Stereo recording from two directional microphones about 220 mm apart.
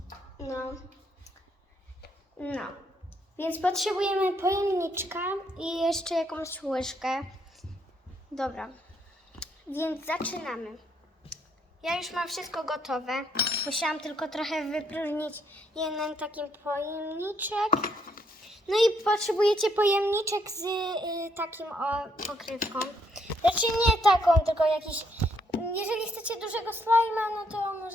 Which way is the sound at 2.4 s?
5° left (ahead or behind).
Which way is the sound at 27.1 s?
5° right (ahead or behind).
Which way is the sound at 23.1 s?
5° right (ahead or behind).